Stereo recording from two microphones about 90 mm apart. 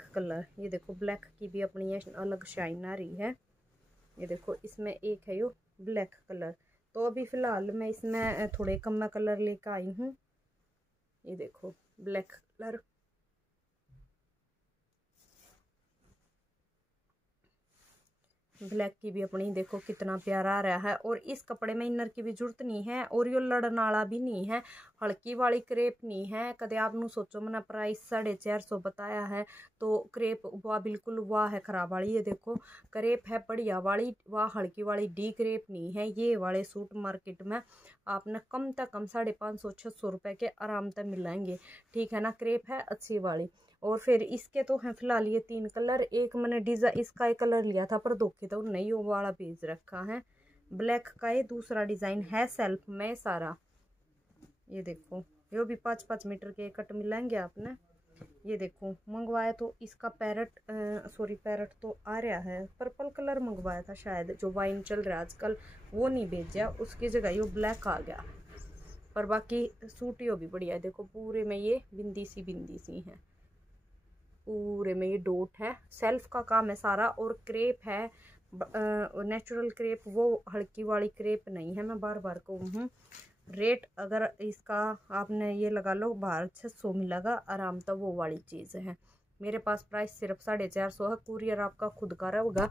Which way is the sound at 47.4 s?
40° right (ahead or behind).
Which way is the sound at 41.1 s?
15° right (ahead or behind).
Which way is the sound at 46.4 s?
20° right (ahead or behind).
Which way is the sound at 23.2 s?
15° right (ahead or behind).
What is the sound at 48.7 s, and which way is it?
Speech, 10° right (ahead or behind).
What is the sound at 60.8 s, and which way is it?
Speech, 25° right (ahead or behind).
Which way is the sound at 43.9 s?
25° right (ahead or behind).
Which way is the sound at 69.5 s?
15° right (ahead or behind).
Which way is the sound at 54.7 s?
15° right (ahead or behind).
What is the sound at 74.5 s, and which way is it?
A woman's voice, 15° right (ahead or behind).